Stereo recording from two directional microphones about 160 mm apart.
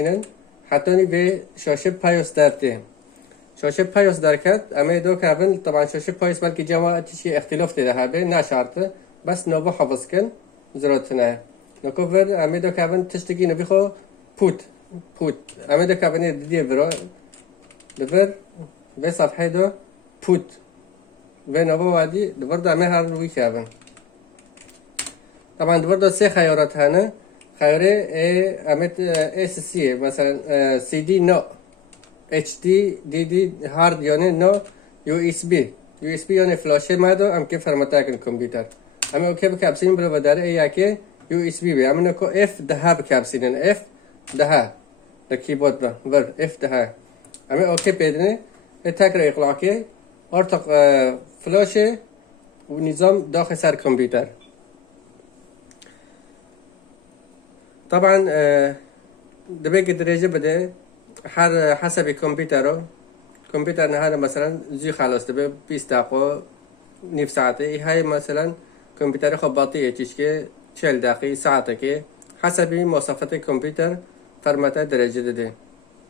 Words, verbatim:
حتى به شاشه پیاس درته شاشه پیاس درکت اما دو کابل طبعا شاشه پیاس بلکه جماعت چی اختلاف ده هبه نه شرطه بس نو حفظ کن ضرورت نه نکوور اما دو کابل تشتگی نبی خو پوت پوت اما دو کابل دیگه برا دبر به صفحه دو پوت و نو وادی دبر دامه هر روی کابل طبعا دبر دو سه خيارات هنه خياره امت اس سی مثلا سی دی نو اچ دی دی دی هارد یعنی نو یو اس بی یو اس بی یعنی فلاشه مادو ام که فرمتا کن کامپیوتر اما اوکی بکابسین برو بداره ای که یو اس بی بی اما نکو اف ده بکابسینن اف ده در کیبورد با ور اف ده اما اوکی پیدنه تکرار اقلاع که ارتق فلاشه و نظام داخل سر کامپیوتر طبعا دبيك درجة بده هر حسب كمبيوتره كمبيوتر هذا مثلا زي خلاص دبي بیست دقيقة نصف ساعته هاي مثلا كمبيوتر خب بطيء تشكي چهل دقيقة ساعته که حسب مواصفات كمبيوتر فرمته درجة ده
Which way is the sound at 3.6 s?
90° left.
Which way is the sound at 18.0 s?
60° left (ahead or behind).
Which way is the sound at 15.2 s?
70° left (ahead or behind).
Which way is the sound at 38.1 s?
65° left (ahead or behind).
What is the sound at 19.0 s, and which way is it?
Speech, 55° left (ahead or behind).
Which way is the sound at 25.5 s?
75° left (ahead or behind).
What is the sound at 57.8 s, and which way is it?
Speech, 90° left.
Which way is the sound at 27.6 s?
65° left (ahead or behind).